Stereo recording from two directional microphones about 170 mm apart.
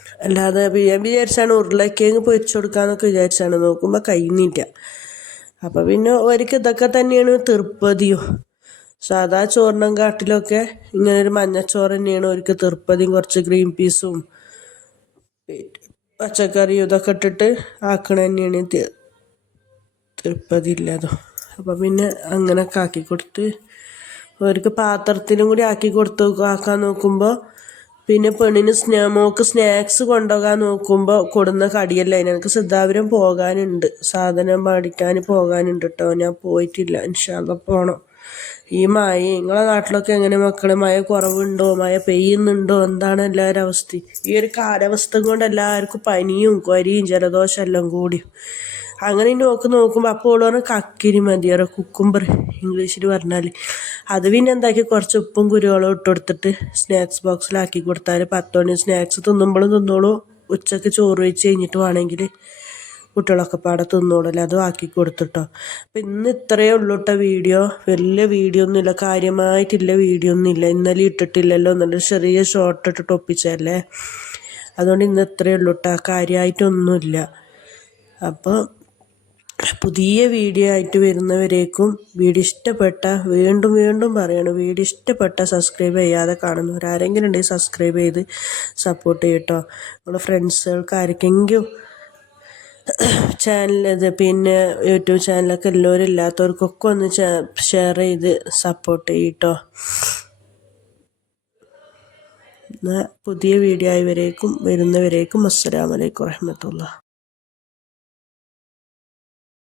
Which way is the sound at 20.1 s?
30° left (ahead or behind).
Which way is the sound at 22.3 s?
15° left (ahead or behind).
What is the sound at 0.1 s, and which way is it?
Speech, 25° left (ahead or behind).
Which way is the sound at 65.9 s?
25° left (ahead or behind).